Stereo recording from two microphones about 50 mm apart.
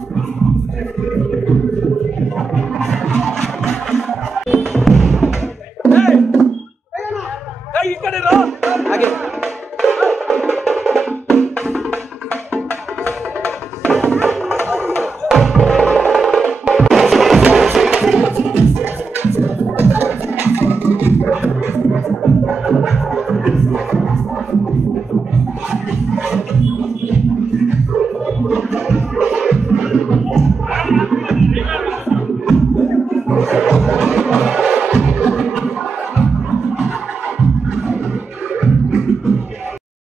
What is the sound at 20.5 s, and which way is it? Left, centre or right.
Music, right.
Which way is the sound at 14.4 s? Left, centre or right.
Right.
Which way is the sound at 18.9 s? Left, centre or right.
Right.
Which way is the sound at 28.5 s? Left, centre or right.
Centre.